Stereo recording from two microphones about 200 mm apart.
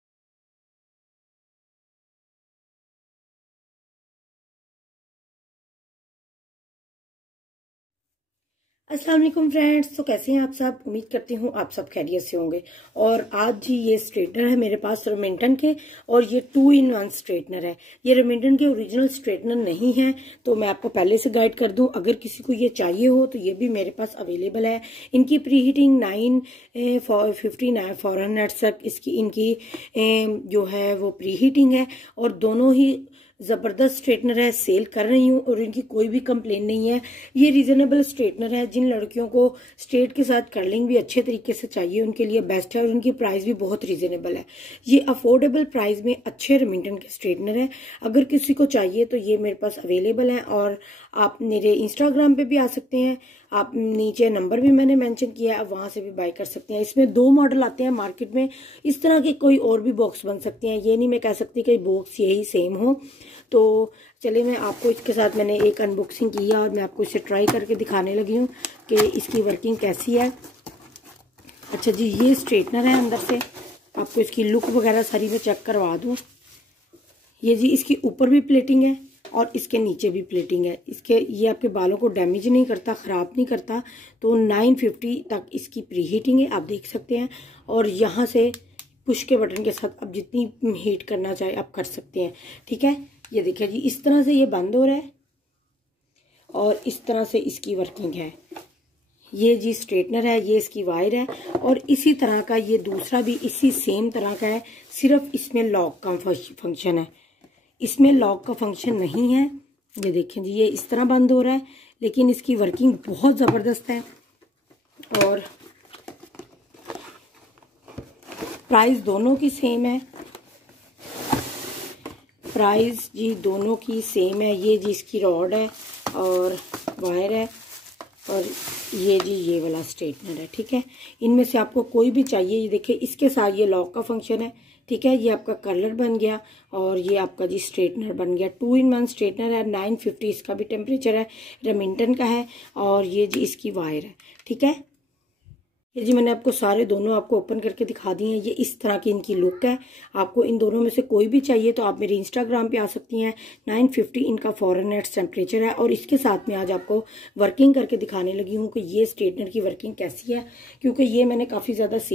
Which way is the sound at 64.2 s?
40° left (ahead or behind).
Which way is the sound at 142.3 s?
30° left (ahead or behind).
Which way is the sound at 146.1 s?
30° left (ahead or behind).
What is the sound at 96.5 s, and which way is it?
Speech, 35° left (ahead or behind).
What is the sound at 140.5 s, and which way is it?
Speech, 35° left (ahead or behind).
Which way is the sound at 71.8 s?
40° left (ahead or behind).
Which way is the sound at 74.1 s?
40° left (ahead or behind).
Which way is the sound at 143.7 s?
40° left (ahead or behind).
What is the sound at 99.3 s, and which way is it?
Speech, 40° left (ahead or behind).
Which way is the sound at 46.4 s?
35° left (ahead or behind).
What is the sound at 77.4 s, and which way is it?
Speech, 40° left (ahead or behind).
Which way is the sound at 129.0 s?
30° left (ahead or behind).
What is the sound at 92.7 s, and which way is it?
Speech, 45° left (ahead or behind).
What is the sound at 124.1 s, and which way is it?
A woman's voice, 35° left (ahead or behind).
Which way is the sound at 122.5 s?
35° left (ahead or behind).